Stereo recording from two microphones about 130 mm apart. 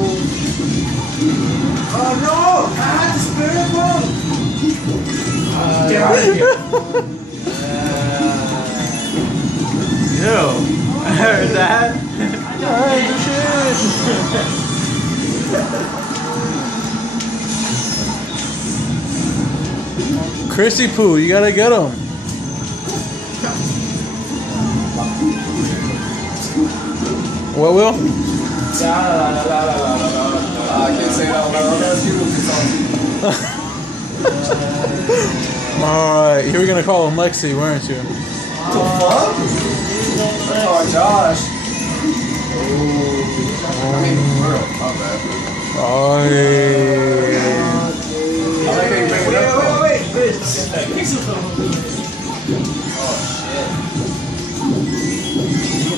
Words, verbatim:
Oh no! I had the spirit bomb! Uh, Get out of here! uh, Yo! I heard that! I heard the shit! Chrissy Poo, you gotta get him! What, Will? La, la, la, la, la, la, la, la. I can't say that one. Alright, you were gonna call him Lexi, weren't you? What the fuck? Oh, Josh. Oh. I mean, for real. My bad. Oh, yeah. I like how you bring it up. Wait, wait, wait. Oh, shit.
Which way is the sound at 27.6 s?
20° left (ahead or behind).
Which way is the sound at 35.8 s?
35° left (ahead or behind).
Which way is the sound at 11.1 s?
Centre (ahead or behind).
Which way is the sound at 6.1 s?
15° left (ahead or behind).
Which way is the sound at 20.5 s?
15° left (ahead or behind).